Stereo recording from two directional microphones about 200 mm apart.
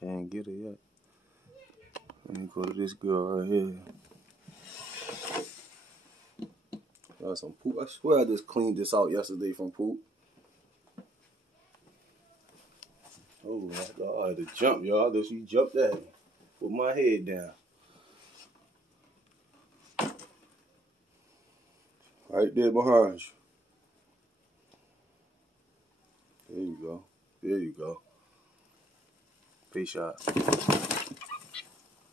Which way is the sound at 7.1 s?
15° right (ahead or behind).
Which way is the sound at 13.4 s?
40° right (ahead or behind).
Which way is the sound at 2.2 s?
20° right (ahead or behind).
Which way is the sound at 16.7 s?
45° right (ahead or behind).